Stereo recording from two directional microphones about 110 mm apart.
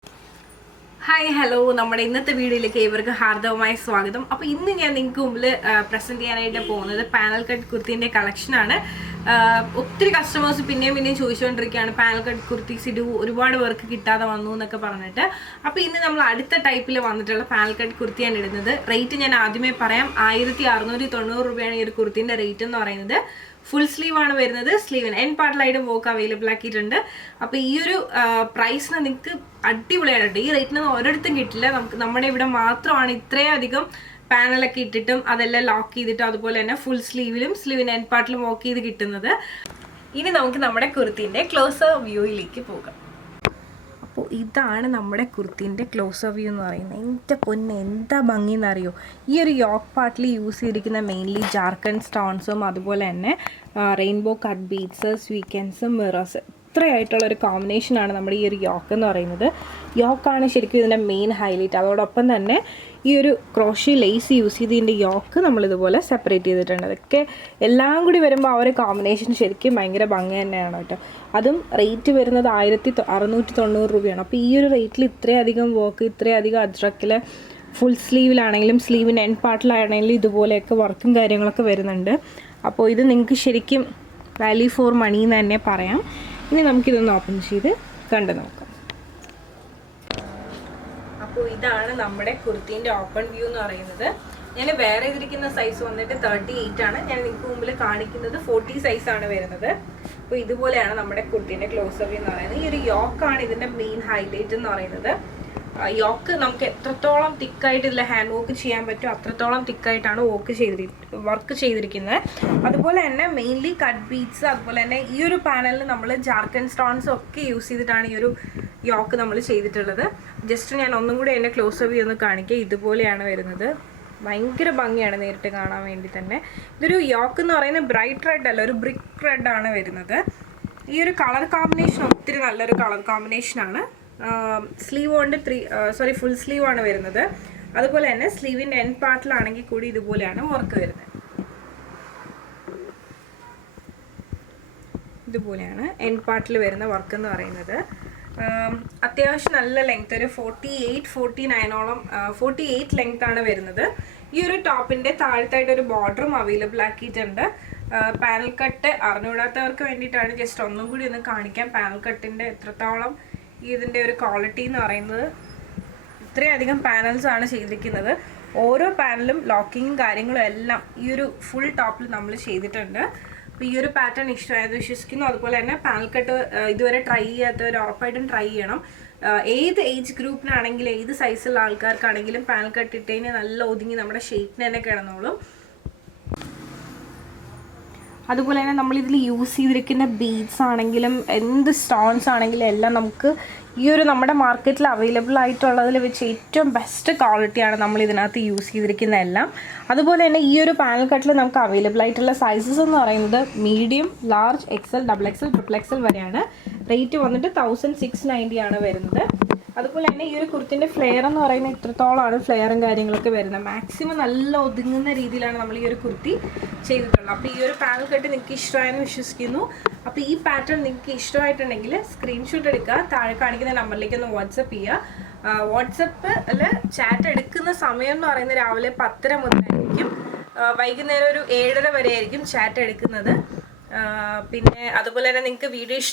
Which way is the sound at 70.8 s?
30° left (ahead or behind).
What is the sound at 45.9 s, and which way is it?
Speech, 60° right (ahead or behind).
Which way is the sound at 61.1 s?
55° left (ahead or behind).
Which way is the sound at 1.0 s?
Centre (ahead or behind).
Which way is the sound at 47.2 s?
45° right (ahead or behind).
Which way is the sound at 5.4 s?
Centre (ahead or behind).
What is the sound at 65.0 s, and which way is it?
Speech, 40° left (ahead or behind).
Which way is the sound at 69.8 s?
35° left (ahead or behind).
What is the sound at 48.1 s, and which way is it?
A woman's voice, 55° right (ahead or behind).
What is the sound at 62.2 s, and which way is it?
Speech, 40° left (ahead or behind).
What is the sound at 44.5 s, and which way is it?
Speech, 60° right (ahead or behind).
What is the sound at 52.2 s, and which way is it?
Speech, 35° left (ahead or behind).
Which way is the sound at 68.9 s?
25° left (ahead or behind).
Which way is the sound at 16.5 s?
Centre (ahead or behind).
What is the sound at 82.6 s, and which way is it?
Speech, centre (ahead or behind).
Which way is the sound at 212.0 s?
35° left (ahead or behind).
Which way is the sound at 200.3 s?
40° left (ahead or behind).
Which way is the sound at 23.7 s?
Centre (ahead or behind).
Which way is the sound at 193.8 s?
15° left (ahead or behind).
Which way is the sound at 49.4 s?
35° right (ahead or behind).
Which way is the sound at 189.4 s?
10° left (ahead or behind).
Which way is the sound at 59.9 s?
30° left (ahead or behind).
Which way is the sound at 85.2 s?
65° left (ahead or behind).